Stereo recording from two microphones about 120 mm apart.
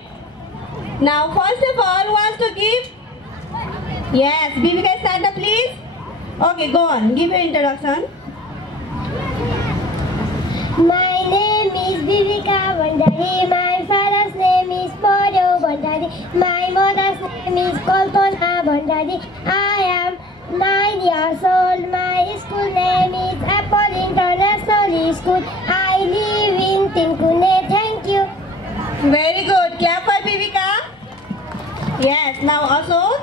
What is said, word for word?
Now first of all, who wants to give? Yes, Bibika, stand up please. Okay, go on, give your introduction. My name is Bibika Bandari. My father's name is Podo Bandari. My mother's name is Koltona Bandari. I am nine years old. My school name is Apple International School. I live in Tinkune. Thank you. Very good. Clap for Bibika. Yes. Now also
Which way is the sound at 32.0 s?
35° left (ahead or behind).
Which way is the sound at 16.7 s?
35° left (ahead or behind).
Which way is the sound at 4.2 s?
40° left (ahead or behind).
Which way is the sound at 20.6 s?
40° left (ahead or behind).